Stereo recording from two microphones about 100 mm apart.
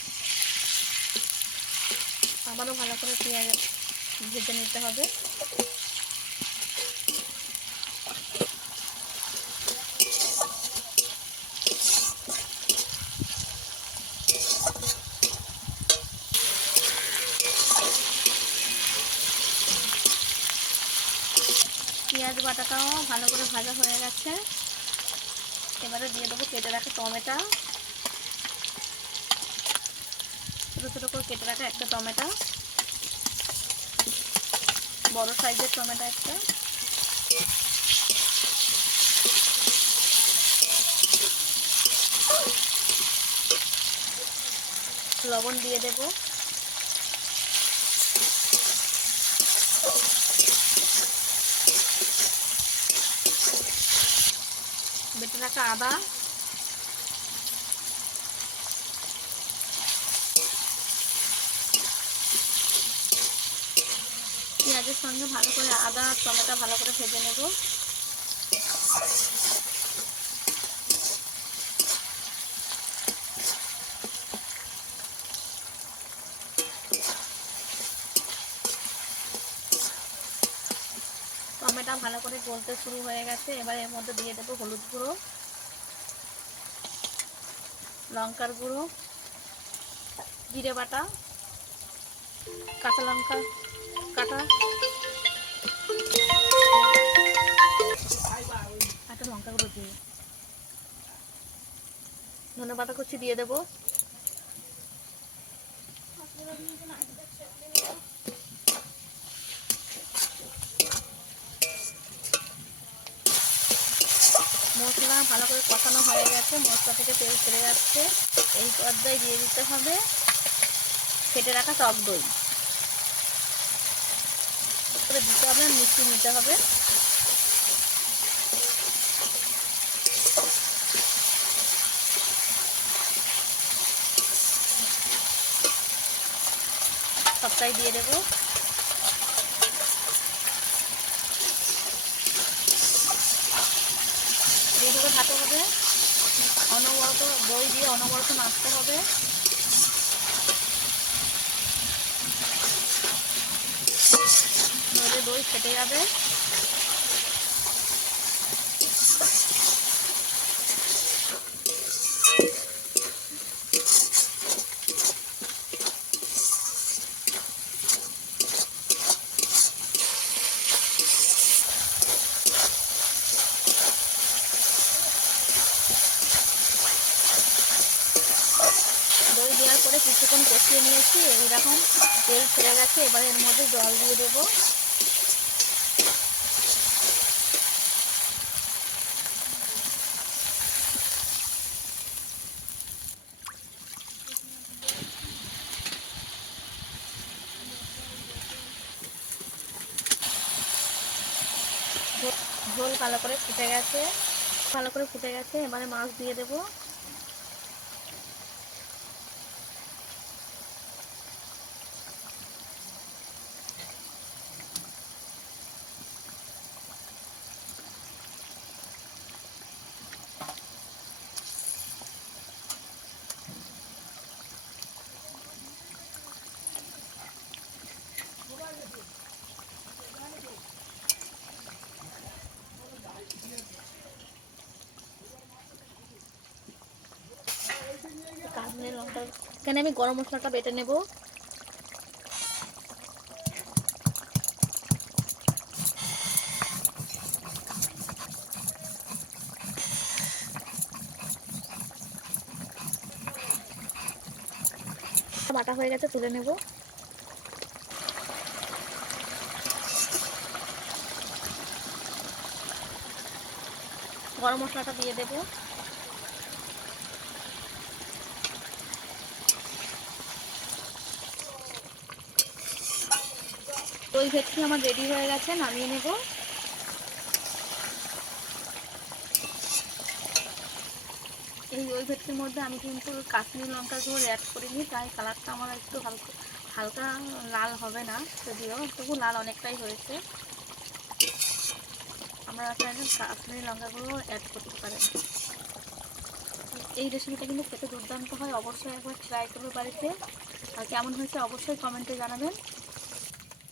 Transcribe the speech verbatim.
আবারও ভালো করে পেঁয়াজ ভেজে নিতে হবে। পেঁয়াজ বাটাটাও ভালো করে ভাজা হয়ে গেছে। এবারে দিয়ে দেবো কেটে রাখা টমেটো, ছোটো ছোটো করে কেটে রাখা একটা টমেটো, বড় সাইজের টমেটো একটা। লবণ দিয়ে দেব, বেটে রাখা আদা, পেঁয়াজের সঙ্গে ভালো করে আদা আর টমেটো ভালো করে ভেজে নেব। টমেটো ভালো করে গলতে শুরু হয়ে গেছে। এবার এর মধ্যে দিয়ে দেবো হলুদ গুঁড়ো, লঙ্কার গুঁড়ো, জিরে বাটা, কাঁচা লঙ্কা কাটা, একটা লঙ্কা গুঁড়ো দিয়ে ধনে পাতা কুচি দিয়ে দেবো। মশলা ভালো করে কষানো হয়ে গেছে, মশলা থেকে তেল ছেড়ে যাচ্ছে। এই পর্যায়ে দিয়ে দিতে হবে কেটে রাখা টক দই, দিতে হবে মিষ্টি নিতে হবে। সবটাই দিয়ে দেবো। এইভাবে ভাতে হবে, অনবরত দই দিয়ে অনবরত নাড়তে হবে। নইলে দই ফেটে যাবে। দই দেওয়ার পরে কিছুক্ষণ কষিয়ে নিয়েছি, এইরকম তেল ছেড়ে গেছে। এবার এর মধ্যে জল দিয়ে দেবো। ঝোল ভালো করে ফুটে গেছে, ভালো করে ফুটে গেছে। এবারে মাছ দিয়ে দেবো। কাশ্মীরি লঙ্কা এখানে আমি গরম মশলাটা বেটে নেব। বাটা হয়ে গেছে, তুলে নেব। গরম মশলাটা দিয়ে দেব। দই ভেটকি আমার রেডি হয়ে গেছে, নামিয়ে নেব। এই দই ভেটকির মধ্যে আমি কিন্তু কাশ্মীরি লঙ্কা ঝোল অ্যাড করিনি, তাই কালারটা আমার একটু হালকা হালকা লাল হবে না, যদিও তবু লাল অনেকটাই হয়েছে। আমরা চাইলে কাশ্মীরি লঙ্কাগুলো অ্যাড করতে পারেন। এই রেসিপিটা কিন্তু খেতে দুর্দান্ত হয়, অবশ্যই একবার ট্রাই করবে বাড়িতে। আর কেমন হয়েছে অবশ্যই কমেন্টে জানাবেন।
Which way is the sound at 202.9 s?
10° left (ahead or behind).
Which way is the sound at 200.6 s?
15° left (ahead or behind).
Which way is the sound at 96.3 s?
75° right (ahead or behind).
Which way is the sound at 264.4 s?
10° left (ahead or behind).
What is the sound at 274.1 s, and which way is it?
Speech, 10° left (ahead or behind).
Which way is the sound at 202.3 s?
5° left (ahead or behind).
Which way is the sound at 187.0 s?
40° left (ahead or behind).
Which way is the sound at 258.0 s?
40° left (ahead or behind).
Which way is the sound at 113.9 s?
40° left (ahead or behind).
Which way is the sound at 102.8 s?
5° left (ahead or behind).